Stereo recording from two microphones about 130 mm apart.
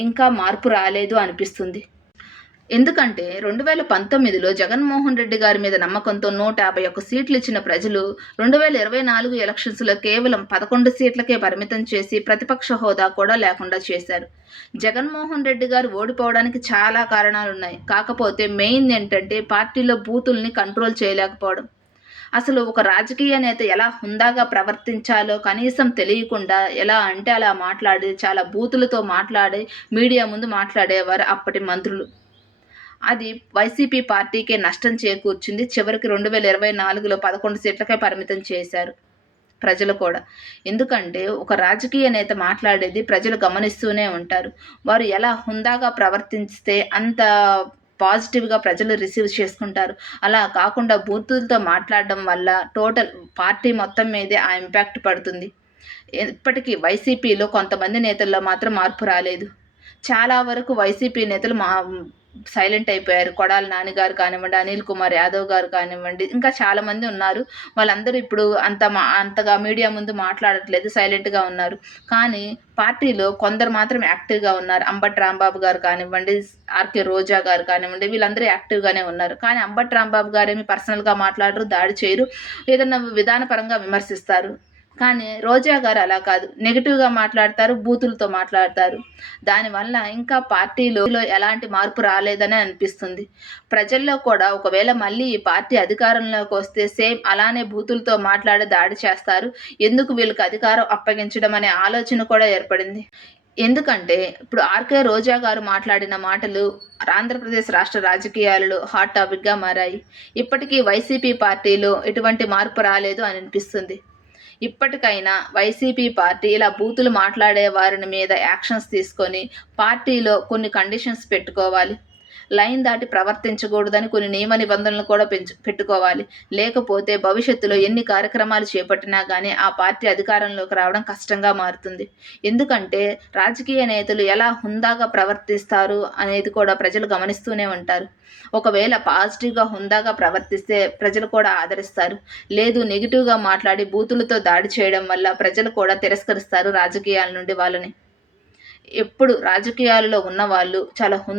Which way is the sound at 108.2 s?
40° left (ahead or behind).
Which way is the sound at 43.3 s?
40° left (ahead or behind).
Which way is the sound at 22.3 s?
40° left (ahead or behind).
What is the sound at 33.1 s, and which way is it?
Speech, 40° left (ahead or behind).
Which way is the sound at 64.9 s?
40° left (ahead or behind).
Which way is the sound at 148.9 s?
40° left (ahead or behind).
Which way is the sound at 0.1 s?
40° left (ahead or behind).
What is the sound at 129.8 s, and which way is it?
Speech, 40° left (ahead or behind).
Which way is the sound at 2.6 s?
40° left (ahead or behind).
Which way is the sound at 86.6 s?
40° left (ahead or behind).